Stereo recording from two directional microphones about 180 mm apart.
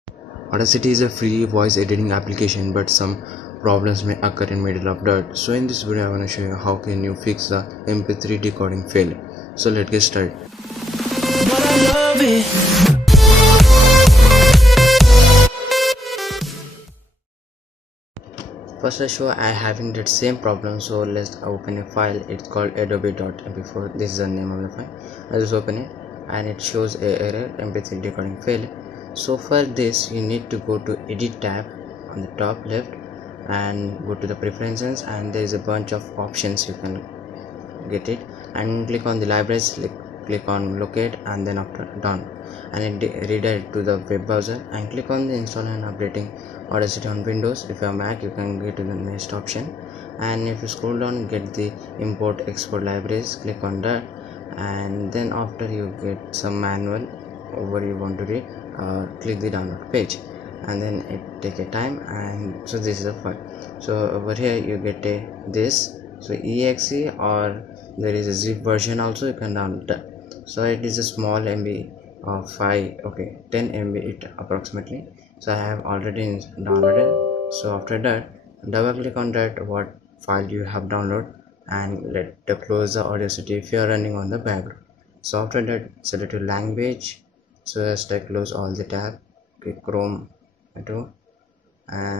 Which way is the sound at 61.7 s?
40° right (ahead or behind).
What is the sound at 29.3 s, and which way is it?
Speech, 35° right (ahead or behind).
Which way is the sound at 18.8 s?
35° right (ahead or behind).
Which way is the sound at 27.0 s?
35° right (ahead or behind).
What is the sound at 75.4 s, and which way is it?
Speech, 35° right (ahead or behind).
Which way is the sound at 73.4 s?
35° right (ahead or behind).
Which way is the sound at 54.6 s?
40° right (ahead or behind).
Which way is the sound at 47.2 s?
30° right (ahead or behind).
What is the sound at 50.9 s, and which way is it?
Speech, 35° right (ahead or behind).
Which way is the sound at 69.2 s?
35° right (ahead or behind).